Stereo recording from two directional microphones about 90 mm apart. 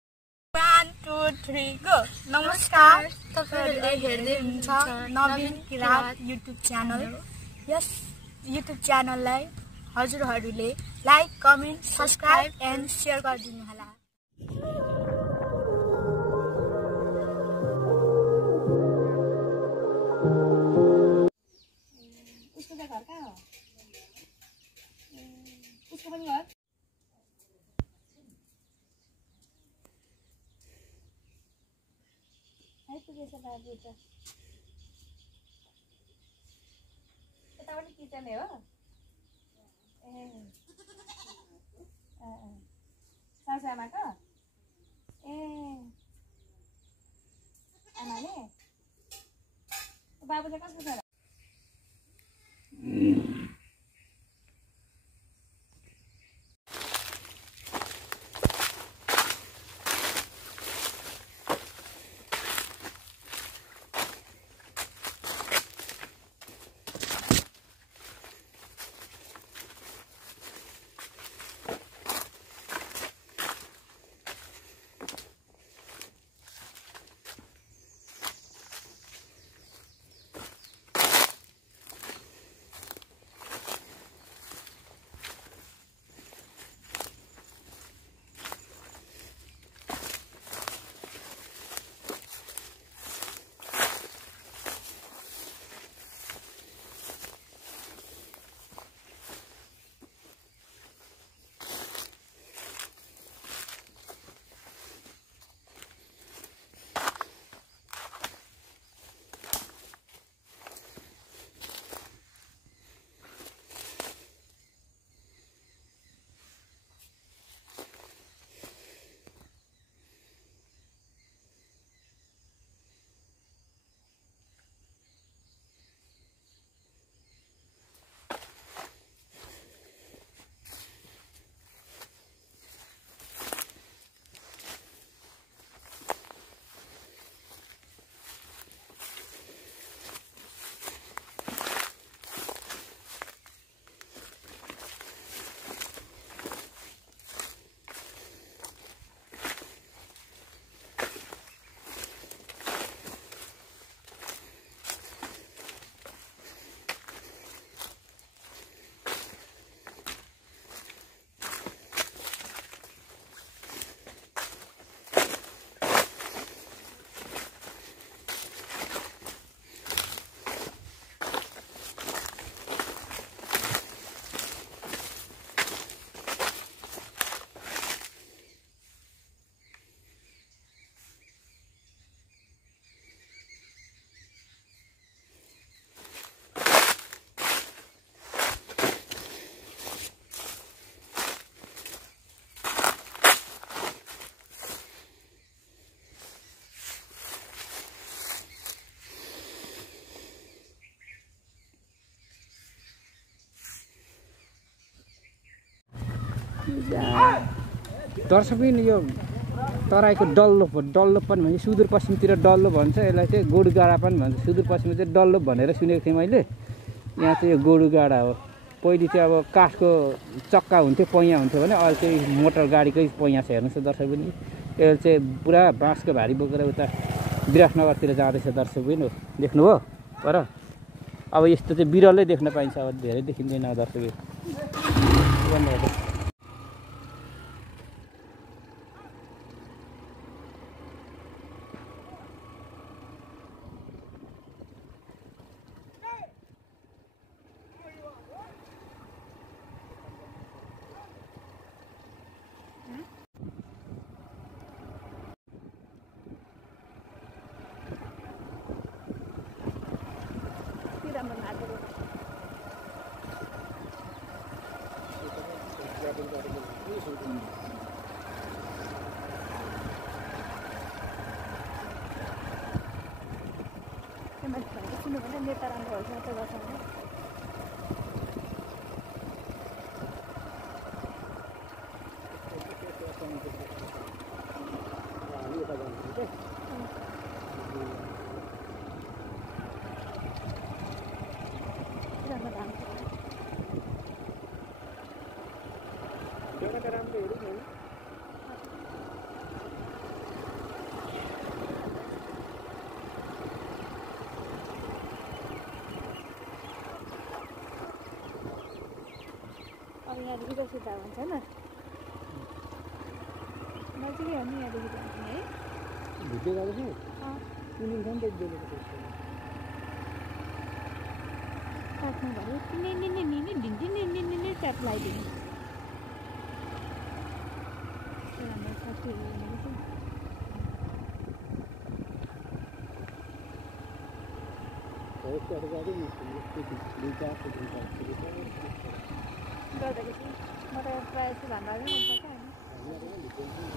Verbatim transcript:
One, two, three, go. नमस्कार, तपाईहरुले हेर्दै हुनुहुन्छ नवीन किरात युट्युब च्यानल। यस युट्युब च्यानललाई हजुरहरुले like, comment, subscribe and share गरिदिनु होला। उसको त घर कहाँ हो? उसको पनि घर? आइपुगेछ बाबु त। यता पनि किचन हो? ए अ सासुआमाको? ए आमाले? बाबु चाहिँ कस्तो छ र? दर्शक पनि यो तराईको डल्लो डल्लोपन भने सुदूरपश्चिमतिर डल्लो भन्छ, यसलाई चाहिँ गोडुगाडा पनि भन्छ। सुदूरपश्चिममा चाहिँ डल्लो भनेर सुनेको थिएँ मैले। यहाँ चाहिँ यो गोडुगाडा हो। पहिले चाहिँ अब काठको चक्का हुन्थ्यो, पैया हुन्थ्यो भने अहिले चाहिँ मोटर गाडीकै पैया छ। हेर्नुहोस् दर्शक पनि यसले चाहिँ पुरा बाँसको भारी बोकेर उता विराटनगरतिर जाँदैछ। दर्शक पनि देख्नुभयो पर अब यस्तो चाहिँ बिरलै देख्न पाइन्छ, अब धेरै देखिँदैन दर्शक। यहाँ देखिरहेको सुधा हुन्छ न नजिकै हो नि यहाँ देखिरहेको है भिडियो गर्दैछ कुनै दिन त देखेको छु काट्नु भयो नि नि नि नि नि नि नि नि नि ट्याप लगाइदिनु राम्रो साथी हुनुहुन्छ हो त्यो गाडी नि दुई चार दुई चार गर्दाखेरि म त प्रायः जस्तो भन्दा पनि हुन्छ क्या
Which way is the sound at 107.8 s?
15° left (ahead or behind).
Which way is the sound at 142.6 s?
5° left (ahead or behind).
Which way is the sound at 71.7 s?
35° left (ahead or behind).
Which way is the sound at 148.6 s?
50° left (ahead or behind).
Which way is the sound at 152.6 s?
15° left (ahead or behind).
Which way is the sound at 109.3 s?
35° left (ahead or behind).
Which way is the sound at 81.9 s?
30° left (ahead or behind).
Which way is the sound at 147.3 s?
40° left (ahead or behind).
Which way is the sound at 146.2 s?
10° left (ahead or behind).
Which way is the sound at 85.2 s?
5° left (ahead or behind).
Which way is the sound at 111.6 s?
60° left (ahead or behind).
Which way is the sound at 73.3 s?
20° left (ahead or behind).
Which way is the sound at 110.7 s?
5° left (ahead or behind).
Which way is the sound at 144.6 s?
10° left (ahead or behind).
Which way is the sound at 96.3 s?
25° left (ahead or behind).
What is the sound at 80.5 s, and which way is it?
Walk, 40° left (ahead or behind).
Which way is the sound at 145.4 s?
30° left (ahead or behind).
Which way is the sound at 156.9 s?
10° left (ahead or behind).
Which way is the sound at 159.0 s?
35° left (ahead or behind).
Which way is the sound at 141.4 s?
10° left (ahead or behind).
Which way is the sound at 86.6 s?
30° left (ahead or behind).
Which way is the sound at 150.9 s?
10° left (ahead or behind).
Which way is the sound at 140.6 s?
20° left (ahead or behind).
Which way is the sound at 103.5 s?
20° left (ahead or behind).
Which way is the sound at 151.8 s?
30° left (ahead or behind).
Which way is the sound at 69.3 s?
10° left (ahead or behind).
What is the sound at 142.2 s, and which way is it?
Walk, 25° left (ahead or behind).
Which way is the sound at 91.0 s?
10° left (ahead or behind).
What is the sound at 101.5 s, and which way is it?
Crushing, 50° left (ahead or behind).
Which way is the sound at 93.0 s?
30° left (ahead or behind).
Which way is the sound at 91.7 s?
30° left (ahead or behind).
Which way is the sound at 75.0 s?
30° left (ahead or behind).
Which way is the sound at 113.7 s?
35° left (ahead or behind).